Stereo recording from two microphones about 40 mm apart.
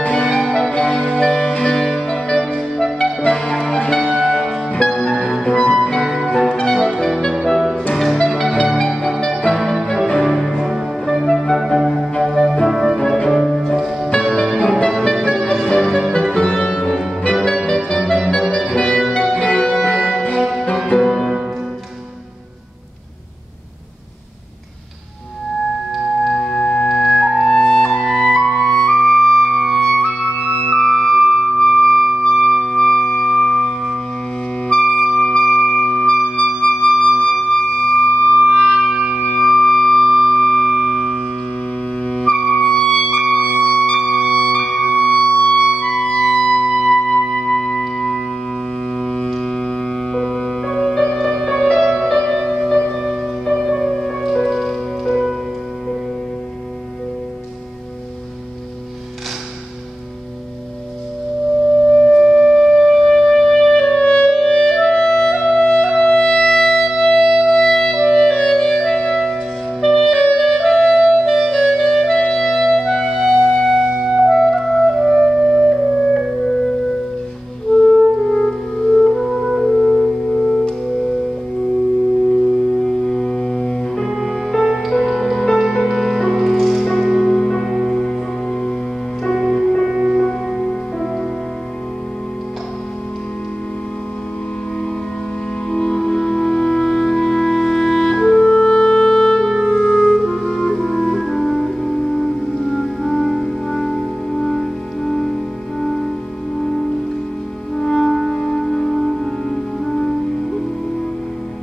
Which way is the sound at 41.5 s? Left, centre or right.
Left.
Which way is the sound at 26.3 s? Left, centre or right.
Centre.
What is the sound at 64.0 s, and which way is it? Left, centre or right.
Music, left.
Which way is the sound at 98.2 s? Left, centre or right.
Centre.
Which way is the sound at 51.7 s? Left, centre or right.
Centre.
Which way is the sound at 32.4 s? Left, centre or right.
Centre.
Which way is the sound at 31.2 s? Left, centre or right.
Centre.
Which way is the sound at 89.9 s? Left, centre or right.
Centre.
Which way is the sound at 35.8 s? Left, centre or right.
Left.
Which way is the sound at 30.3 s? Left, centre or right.
Left.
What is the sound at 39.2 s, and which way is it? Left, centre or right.
Music, centre.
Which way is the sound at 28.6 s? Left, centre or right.
Centre.